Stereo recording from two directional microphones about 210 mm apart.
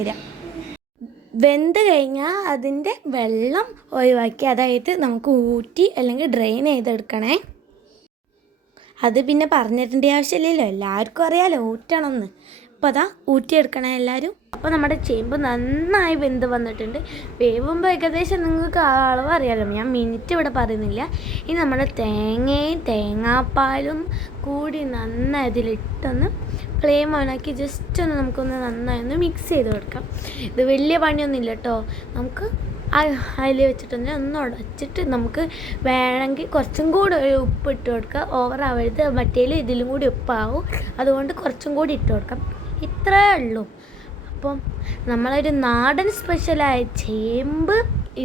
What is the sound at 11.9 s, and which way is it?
A woman's voice, 20° right (ahead or behind).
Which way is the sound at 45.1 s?
Centre (ahead or behind).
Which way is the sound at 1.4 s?
25° right (ahead or behind).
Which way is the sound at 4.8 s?
30° right (ahead or behind).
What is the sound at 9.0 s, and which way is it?
A woman's voice, 25° right (ahead or behind).